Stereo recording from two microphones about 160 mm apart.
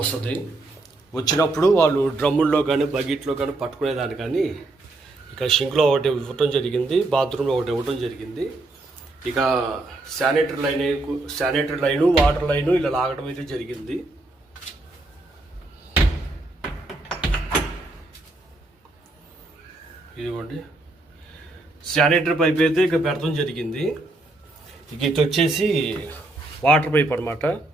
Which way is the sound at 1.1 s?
25° left (ahead or behind).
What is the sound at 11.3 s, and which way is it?
A man's voice, centre (ahead or behind).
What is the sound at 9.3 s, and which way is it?
A man's voice, centre (ahead or behind).